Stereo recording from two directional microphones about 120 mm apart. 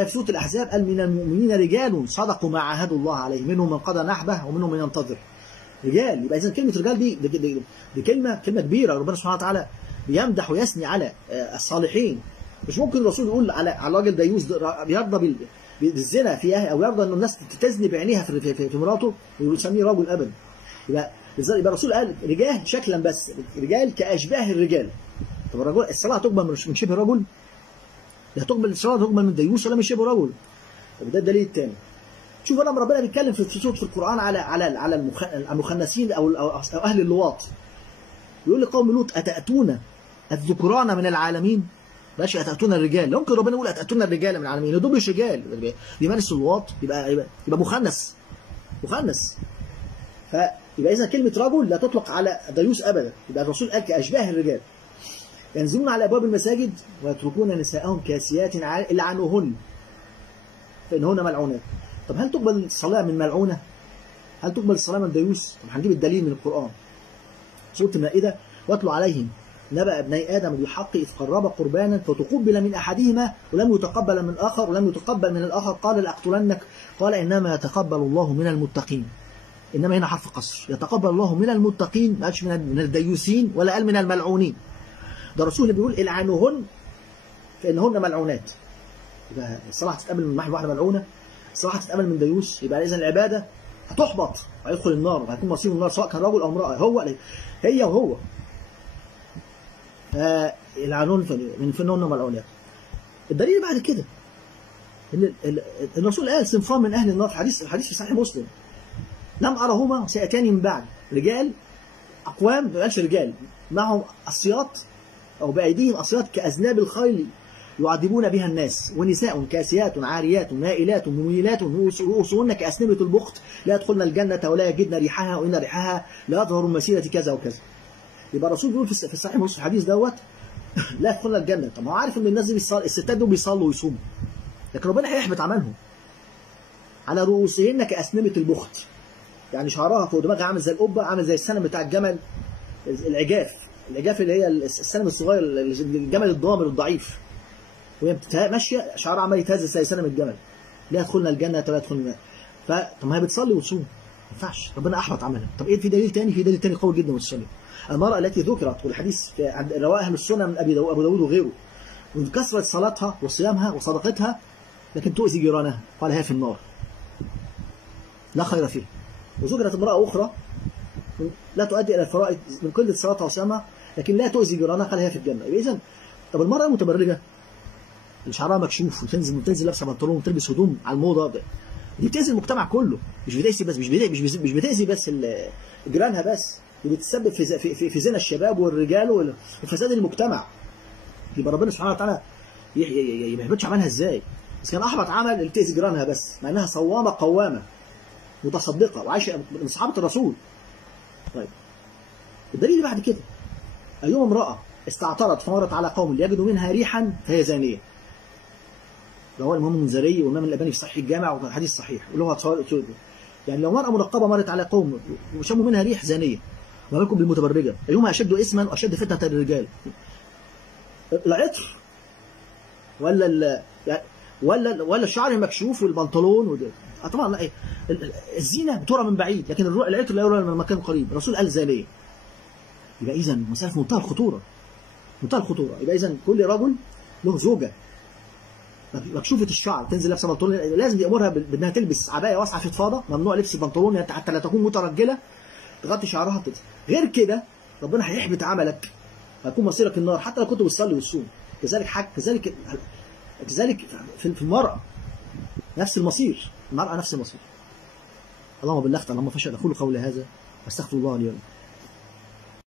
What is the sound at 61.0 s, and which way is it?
Speech, 20° left (ahead or behind).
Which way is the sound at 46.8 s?
15° left (ahead or behind).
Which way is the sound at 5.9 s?
20° left (ahead or behind).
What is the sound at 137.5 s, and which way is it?
A man's voice, 20° left (ahead or behind).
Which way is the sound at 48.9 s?
20° left (ahead or behind).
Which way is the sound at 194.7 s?
20° left (ahead or behind).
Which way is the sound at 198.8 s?
20° left (ahead or behind).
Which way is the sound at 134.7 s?
10° left (ahead or behind).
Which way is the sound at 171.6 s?
20° left (ahead or behind).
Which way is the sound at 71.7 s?
15° left (ahead or behind).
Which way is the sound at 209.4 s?
15° left (ahead or behind).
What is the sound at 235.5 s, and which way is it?
A man's voice, 20° left (ahead or behind).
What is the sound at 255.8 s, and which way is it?
A man's voice, 20° left (ahead or behind).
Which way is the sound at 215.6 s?
15° left (ahead or behind).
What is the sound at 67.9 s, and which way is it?
Speech, 20° left (ahead or behind).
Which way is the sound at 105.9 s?
20° left (ahead or behind).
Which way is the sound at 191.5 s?
20° left (ahead or behind).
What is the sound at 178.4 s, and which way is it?
Speech, 20° left (ahead or behind).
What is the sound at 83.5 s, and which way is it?
A man's voice, 10° left (ahead or behind).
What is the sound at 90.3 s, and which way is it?
A man's voice, 20° left (ahead or behind).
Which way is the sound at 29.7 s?
Centre (ahead or behind).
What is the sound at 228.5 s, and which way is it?
A man's voice, 20° left (ahead or behind).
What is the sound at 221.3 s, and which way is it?
A man's voice, 20° left (ahead or behind).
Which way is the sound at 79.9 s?
10° left (ahead or behind).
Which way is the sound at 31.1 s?
20° left (ahead or behind).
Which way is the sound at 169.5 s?
20° left (ahead or behind).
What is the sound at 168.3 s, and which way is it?
Speech, centre (ahead or behind).